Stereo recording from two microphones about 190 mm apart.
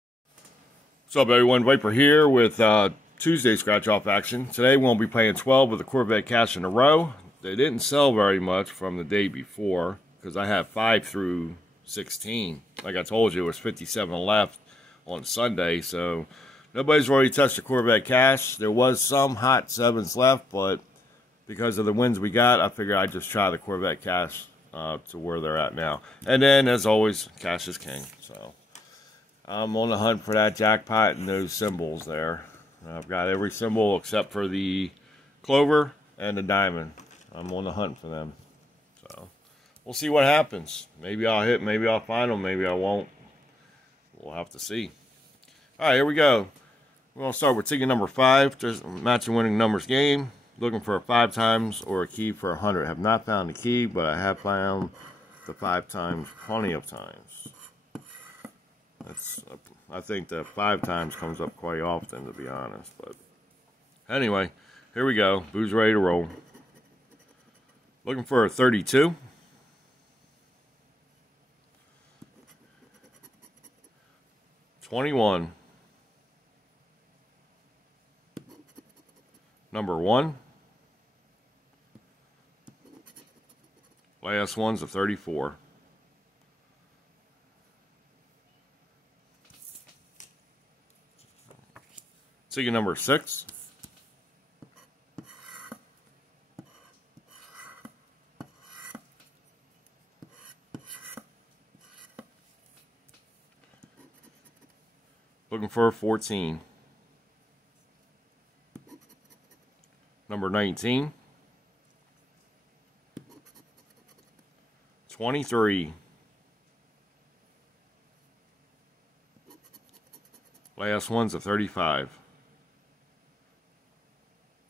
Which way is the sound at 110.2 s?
5° left (ahead or behind).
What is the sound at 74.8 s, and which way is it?
Speech, centre (ahead or behind).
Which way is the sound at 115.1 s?
5° left (ahead or behind).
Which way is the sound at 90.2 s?
40° left (ahead or behind).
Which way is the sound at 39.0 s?
10° left (ahead or behind).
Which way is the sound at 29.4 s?
20° left (ahead or behind).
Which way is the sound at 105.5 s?
5° left (ahead or behind).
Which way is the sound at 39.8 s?
5° left (ahead or behind).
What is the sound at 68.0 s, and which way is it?
Speech, 5° left (ahead or behind).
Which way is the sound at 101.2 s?
15° right (ahead or behind).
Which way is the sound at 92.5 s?
5° left (ahead or behind).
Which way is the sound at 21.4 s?
15° left (ahead or behind).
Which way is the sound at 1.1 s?
5° left (ahead or behind).